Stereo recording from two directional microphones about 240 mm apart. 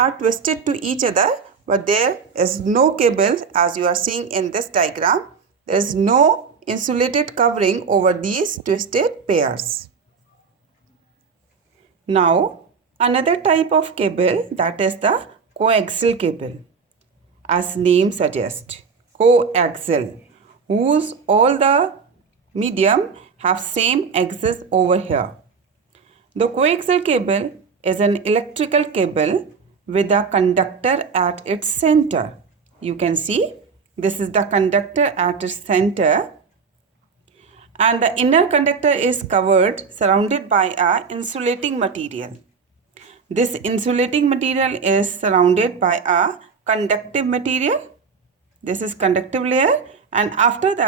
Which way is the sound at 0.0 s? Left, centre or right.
Right.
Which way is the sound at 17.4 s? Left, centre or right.
Right.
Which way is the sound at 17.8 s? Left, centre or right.
Right.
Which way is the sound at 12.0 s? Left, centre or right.
Right.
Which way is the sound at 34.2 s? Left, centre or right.
Right.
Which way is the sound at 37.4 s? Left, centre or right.
Right.